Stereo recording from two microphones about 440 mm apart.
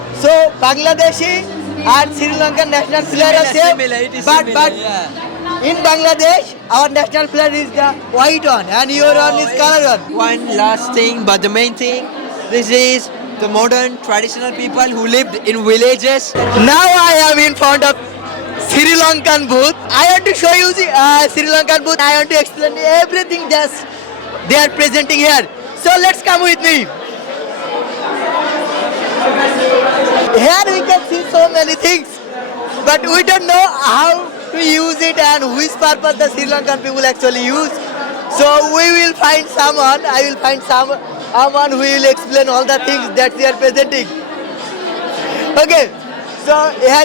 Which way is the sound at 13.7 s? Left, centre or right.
Right.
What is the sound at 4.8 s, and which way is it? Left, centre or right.
Speech, right.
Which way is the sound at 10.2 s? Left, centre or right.
Right.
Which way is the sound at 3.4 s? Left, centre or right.
Right.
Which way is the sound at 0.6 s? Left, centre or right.
Left.